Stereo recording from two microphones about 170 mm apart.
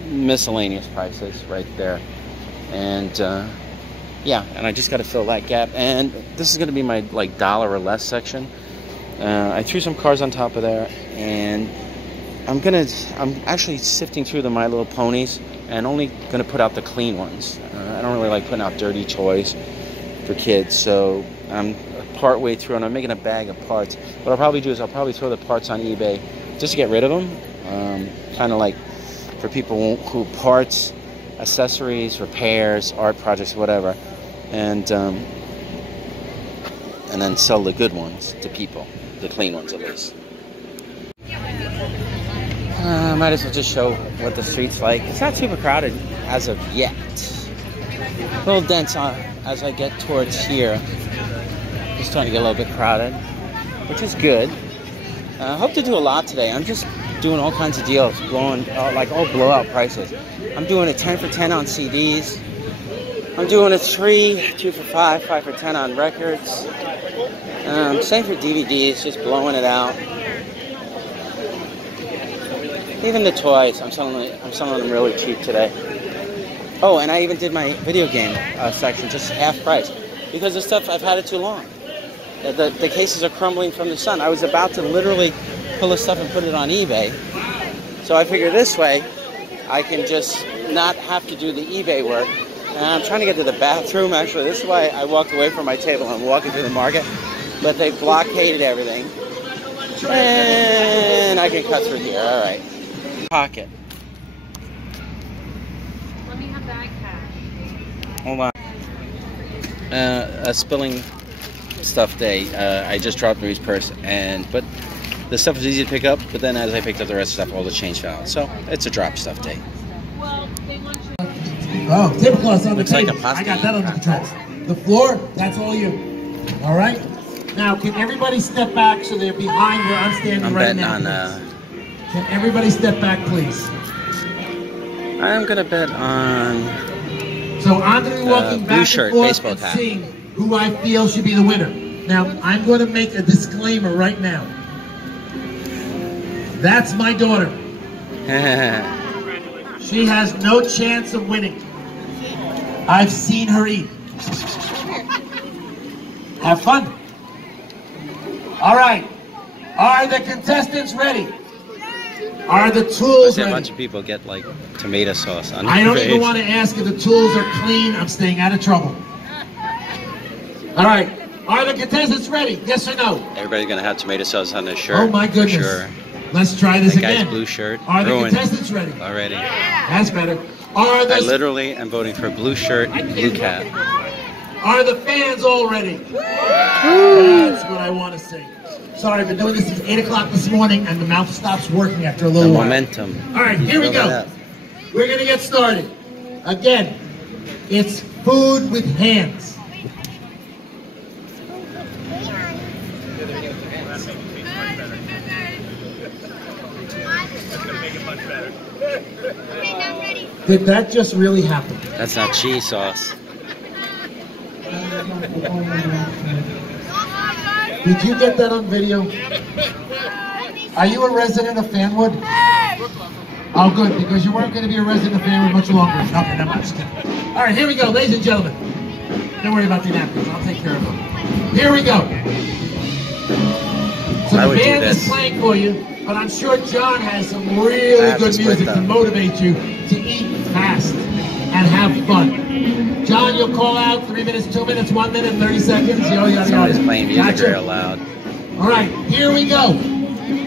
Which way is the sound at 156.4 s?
5° left (ahead or behind).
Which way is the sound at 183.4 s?
10° left (ahead or behind).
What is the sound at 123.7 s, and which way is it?
Speech, 10° right (ahead or behind).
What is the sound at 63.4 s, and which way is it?
Speech, 20° right (ahead or behind).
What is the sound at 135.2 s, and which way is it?
Speech, 20° right (ahead or behind).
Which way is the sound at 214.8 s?
10° right (ahead or behind).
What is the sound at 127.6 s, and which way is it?
Speech, 5° right (ahead or behind).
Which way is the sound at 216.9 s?
5° right (ahead or behind).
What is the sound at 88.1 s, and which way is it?
Speech, 15° right (ahead or behind).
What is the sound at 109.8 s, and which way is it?
Speech, 5° right (ahead or behind).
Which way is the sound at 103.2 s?
10° right (ahead or behind).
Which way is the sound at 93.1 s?
15° right (ahead or behind).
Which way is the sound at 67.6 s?
20° right (ahead or behind).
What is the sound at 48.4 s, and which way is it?
Speech, 20° right (ahead or behind).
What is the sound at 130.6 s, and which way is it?
Speech, 20° right (ahead or behind).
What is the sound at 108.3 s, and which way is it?
Speech, centre (ahead or behind).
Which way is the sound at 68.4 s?
20° right (ahead or behind).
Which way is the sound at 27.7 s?
25° right (ahead or behind).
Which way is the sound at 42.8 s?
20° right (ahead or behind).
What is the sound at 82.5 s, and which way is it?
Speech, 25° right (ahead or behind).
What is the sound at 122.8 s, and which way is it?
Speech, 30° right (ahead or behind).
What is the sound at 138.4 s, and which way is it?
A man's voice, 25° right (ahead or behind).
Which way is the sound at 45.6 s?
15° right (ahead or behind).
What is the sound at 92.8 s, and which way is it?
Speech, 35° right (ahead or behind).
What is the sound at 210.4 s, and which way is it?
Speech, 10° left (ahead or behind).